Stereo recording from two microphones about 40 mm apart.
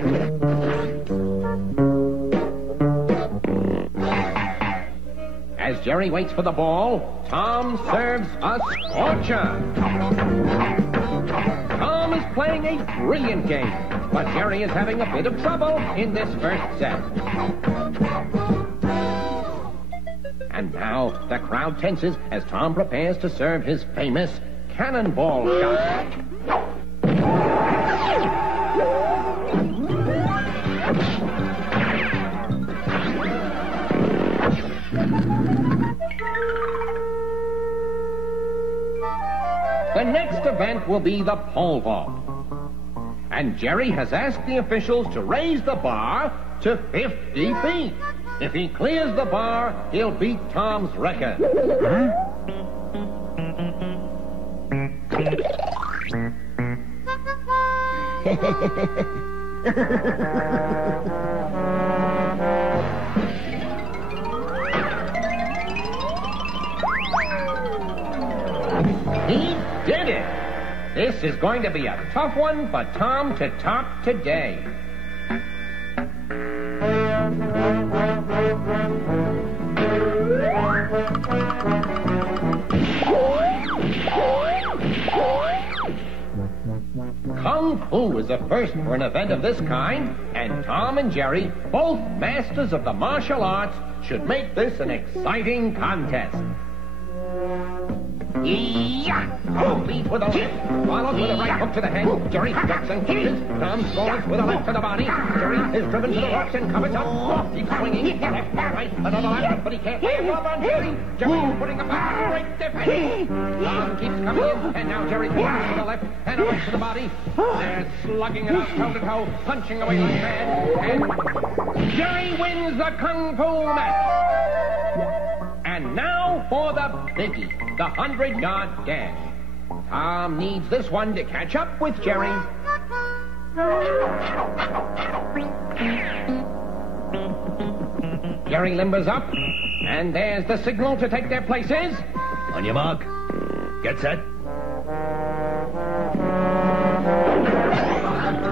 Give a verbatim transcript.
As Jerry waits for the ball, Tom serves a scorcher. Tom is playing a brilliant game, but Jerry is having a bit of trouble in this first set. And now the crowd tenses as Tom prepares to serve his famous cannonball shot. The next event will be the pole vault. And Jerry has asked the officials to raise the bar to fifty feet. If he clears the bar, he'll beat Tom's record. Huh? He did it! This is going to be a tough one for Tom to top today. Kung Fu is a first for an event of this kind, and Tom and Jerry, both masters of the martial arts, should make this an exciting contest. Yeah! Oh, lead with a left, followed with a right hook to the head. Jerry ducks and catches. Tom scores with a left to the body. Jerry is driven to the ropes and covers up. Oh, keeps swinging. Left, right, another left, but he can't lay up on Jerry. Jerry putting up a great defense. Tom keeps coming in, and now Jerry forwards to the left and a right to the body. They're slugging it out toe to toe, punching away like mad, and Jerry wins the Kung Fu match. And now for the biggie, the hundred-yard dash. Tom needs this one to catch up with Jerry. Jerry limbers up, and there's the signal to take their places. On your mark, get set.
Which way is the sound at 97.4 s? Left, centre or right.
Centre.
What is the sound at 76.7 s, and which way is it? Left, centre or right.
Trombone, centre.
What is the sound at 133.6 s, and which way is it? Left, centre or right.
Music, centre.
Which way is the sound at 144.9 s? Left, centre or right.
Centre.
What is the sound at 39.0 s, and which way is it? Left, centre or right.
Music, centre.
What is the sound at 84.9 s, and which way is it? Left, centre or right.
Music, centre.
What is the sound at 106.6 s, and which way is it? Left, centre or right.
A man's voice, centre.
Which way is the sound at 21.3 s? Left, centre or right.
Centre.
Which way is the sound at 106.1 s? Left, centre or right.
Centre.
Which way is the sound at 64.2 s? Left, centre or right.
Centre.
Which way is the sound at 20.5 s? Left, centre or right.
Centre.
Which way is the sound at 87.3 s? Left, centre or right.
Centre.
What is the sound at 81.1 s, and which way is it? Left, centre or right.
Music, centre.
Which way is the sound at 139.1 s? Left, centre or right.
Centre.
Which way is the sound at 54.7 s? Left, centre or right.
Centre.